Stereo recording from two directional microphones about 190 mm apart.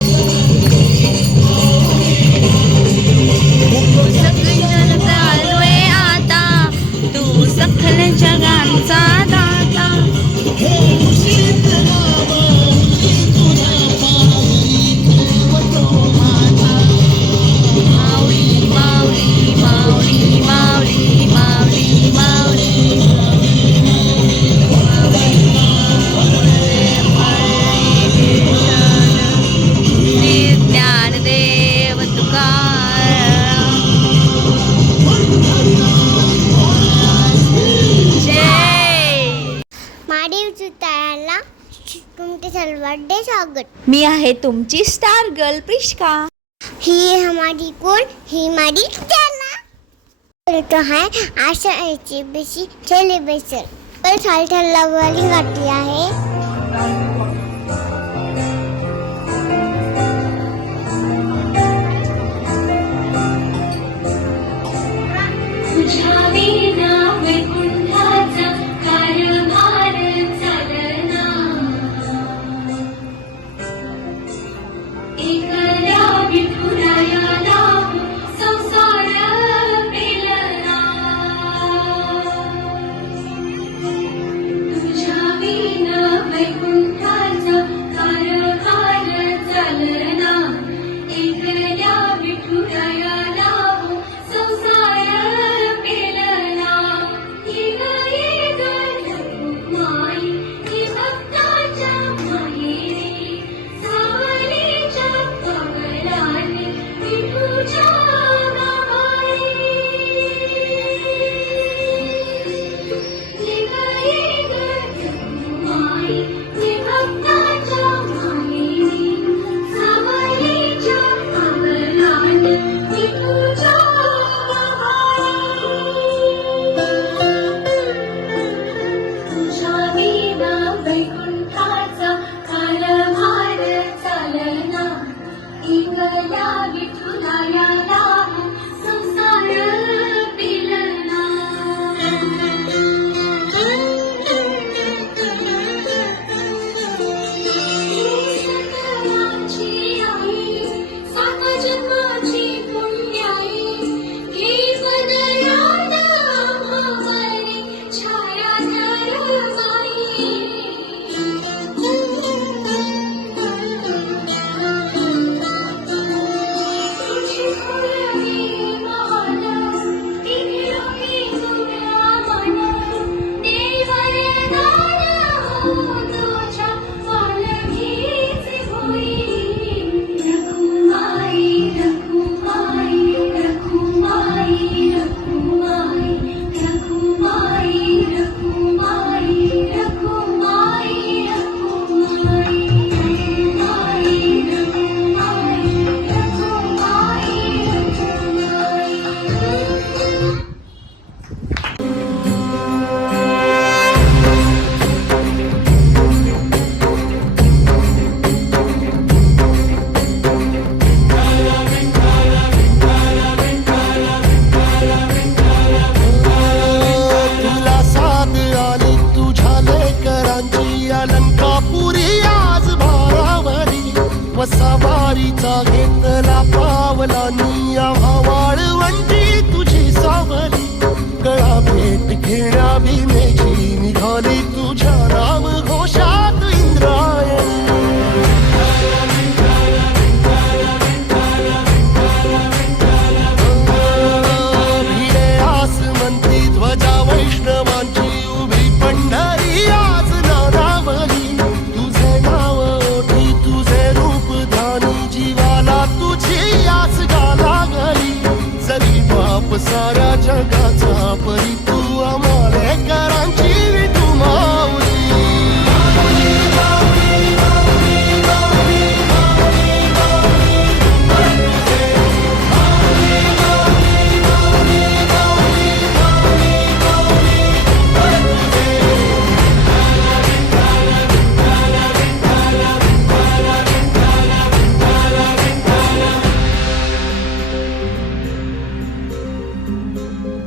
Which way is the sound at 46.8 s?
50° right (ahead or behind).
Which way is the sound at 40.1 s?
50° right (ahead or behind).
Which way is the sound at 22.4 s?
30° left (ahead or behind).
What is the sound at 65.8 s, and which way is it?
Music, 55° left (ahead or behind).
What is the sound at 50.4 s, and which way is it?
A child's voice, 45° right (ahead or behind).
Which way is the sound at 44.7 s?
40° right (ahead or behind).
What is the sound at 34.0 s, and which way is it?
Music, 15° left (ahead or behind).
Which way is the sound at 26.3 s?
40° left (ahead or behind).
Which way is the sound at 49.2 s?
50° right (ahead or behind).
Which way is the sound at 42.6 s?
50° right (ahead or behind).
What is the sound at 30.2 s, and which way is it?
Music, 5° left (ahead or behind).